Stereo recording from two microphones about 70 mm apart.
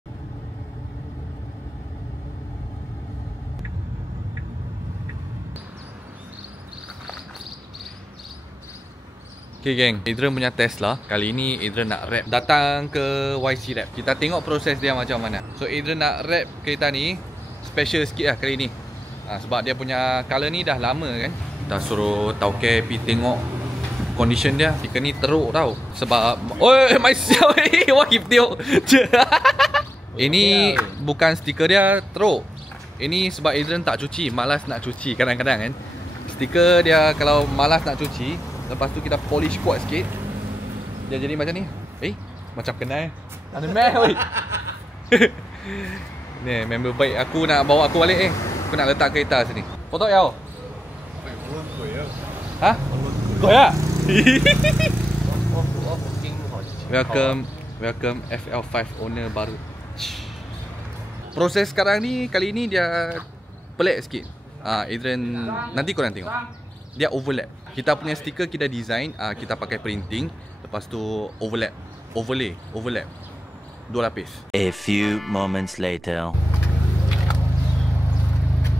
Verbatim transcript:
Okay geng, Adrian punya Tesla. Kali ni Adrian nak wrap. Datang ke Y C Wrap. Kita tengok proses dia macam mana. So Adrian nak wrap kereta ni special sikit lah kali ni. ha, Sebab dia punya color ni dah lama kan. Kita suruh tauke pergi tengok condition dia. Stiker ni teruk tau. Sebab oi, my sial. Wah hiptiok. Ini bukan stiker dia teruk. Ini sebab Adrian tak cuci. Malas nak cuci kadang-kadang kan. Stiker dia kalau malas nak cuci, lepas tu kita polish kuat sikit, dia jadi macam ni. Eh, macam kenal. Ada meh weh. Ni member baik. Aku nak bawa aku balik eh. Aku nak letak kereta sini. Foto yau. Ha? Kau ya? Welcome, welcome F L five owner baru. Proses sekarang ni kali ni dia pelik sikit. Ah, Adrian nanti korang tengok. Dia overlap. Kita punya stiker kita design, uh, kita pakai printing, lepas tu overlap, overlay, overlap, dua lapis. A few moments later.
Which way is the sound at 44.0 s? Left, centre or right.
Right.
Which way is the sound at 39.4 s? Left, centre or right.
Centre.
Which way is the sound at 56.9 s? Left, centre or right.
Centre.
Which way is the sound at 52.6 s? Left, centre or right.
Centre.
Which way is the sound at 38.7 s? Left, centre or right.
Centre.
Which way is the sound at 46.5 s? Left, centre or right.
Centre.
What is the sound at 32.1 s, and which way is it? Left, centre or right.
Speech, centre.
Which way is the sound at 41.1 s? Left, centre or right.
Centre.